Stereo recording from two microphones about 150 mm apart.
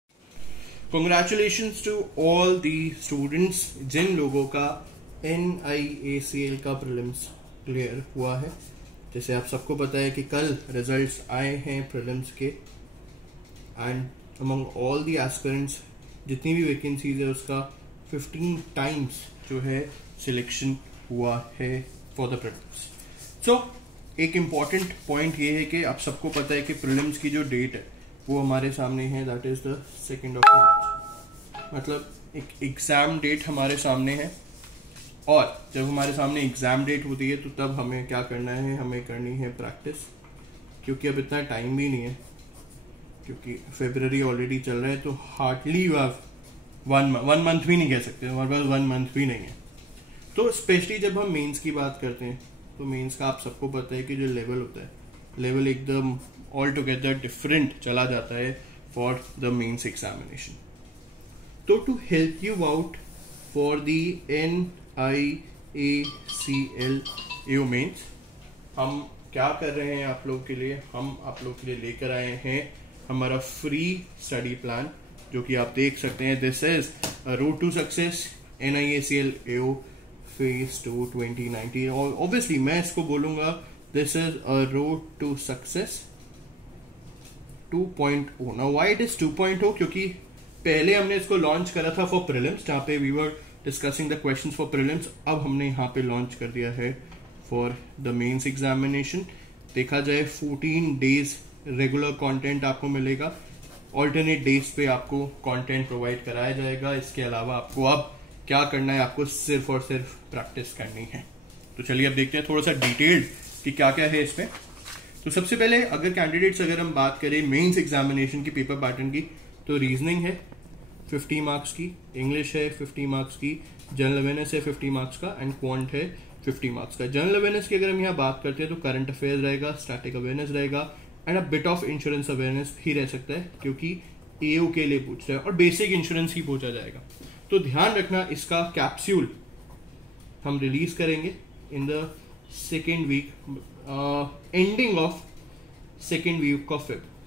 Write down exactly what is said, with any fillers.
Congratulations to all the students जिन लोगों का N I A C L का prelims clear हुआ है। जैसे आप सबको पता है कि कल रिजल्ट्स आए हैं प्रीलिम्स के, and among all the aspirants जितनी भी वैकेंसीज है उसका फिफ्टीन टाइम्स जो है सिलेक्शन हुआ है फॉर द प्रीलिम्स। सो एक इम्पॉर्टेंट पॉइंट ये है कि आप सबको पता है कि प्रीलिम्स की जो डेट है वो हमारे सामने है, that is the second of March. मतलब एक एग्ज़ाम डेट हमारे सामने है, और जब हमारे सामने एग्ज़ाम डेट होती है तो तब हमें क्या करना है, हमें करनी है प्रैक्टिस, क्योंकि अब इतना टाइम भी नहीं है, क्योंकि फरवरी ऑलरेडी चल रहा है, तो हार्डली वन वन मंथ भी नहीं कह सकते, हमारे पास वन मंथ भी नहीं है। तो स्पेशली जब हम मेंस की बात करते हैं तो मेंस का आप सबको पता है कि जो लेवल होता है, लेवल एकदम ऑल टुगेदर डिफरेंट चला जाता है फॉर द मेंस एग्जामिनेशन। तो to help you out for the N I A C L A you mains, हम क्या कर रहे हैं आप लोग के लिए, हम आप लोग के लिए लेकर आए हैं हमारा फ्री स्टडी प्लान, जो कि आप देख सकते हैं। This is root two success N I A C L A O phase two twenty nineteen. और ऑब्वियसली मैं इसको बोलूंगा this is a road to success two point O. Now why it is two point ओ, क्योंकि पहले हमने इसको launch करा था फॉर प्रीलिम्स, जहां पे we were discussing the questions for prelims. अब हमने यहाँ पे लॉन्च कर दिया है फॉर द मेंस एग्जामिनेशन। देखा जाए फोर्टीन डेज रेगुलर कंटेंट आपको मिलेगा, ऑल्टरनेट डेज पे आपको कंटेंट प्रोवाइड कराया जाएगा। इसके अलावा आपको अब क्या करना है, आपको सिर्फ और सिर्फ प्रैक्टिस करनी है। तो चलिए अब देखते हैं थोड़ा सा डिटेल्ड कि क्या क्या है इसमें। तो सबसे पहले अगर कैंडिडेट्स अगर हम बात करें मेंस एग्जामिनेशन की पेपर पैटर्न की, तो रीजनिंग है फिफ्टी मार्क्स की, इंग्लिश है फिफ्टी मार्क्स की, जनरल अवेयरनेस है फिफ्टी मार्क्स का, एंड क्वांट है फिफ्टी मार्क्स का। जनरल अवेयरनेस की अगर हम यहाँ बात करते हैं तो करंट अफेयर्स रहेगा, स्टैटिक अवेयरनेस रहेगा, and a bit of insurance awareness भी रह सकता है, क्योंकि एओ के लिए पूछता है, और बेसिक इंश्योरेंस ही पूछा जाएगा। तो ध्यान रखना, इसका कैप्सूल हम रिलीज करेंगे in the second week, ending of second week of Feb.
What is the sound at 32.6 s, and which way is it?
Speech, 85° right.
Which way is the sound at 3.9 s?
90° right.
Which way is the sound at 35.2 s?
80° right.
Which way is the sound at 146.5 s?
65° right (ahead or behind).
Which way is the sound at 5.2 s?
75° right (ahead or behind).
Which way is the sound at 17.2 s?
60° right (ahead or behind).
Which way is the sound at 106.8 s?
90° right.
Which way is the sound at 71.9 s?
65° right (ahead or behind).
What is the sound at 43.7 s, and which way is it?
Speech, 65° right (ahead or behind).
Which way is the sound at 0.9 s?
85° right.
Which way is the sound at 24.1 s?
75° right (ahead or behind).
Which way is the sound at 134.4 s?
65° right (ahead or behind).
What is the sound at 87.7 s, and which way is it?
Speech, 90° right.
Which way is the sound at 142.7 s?
65° right (ahead or behind).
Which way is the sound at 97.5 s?
90° right.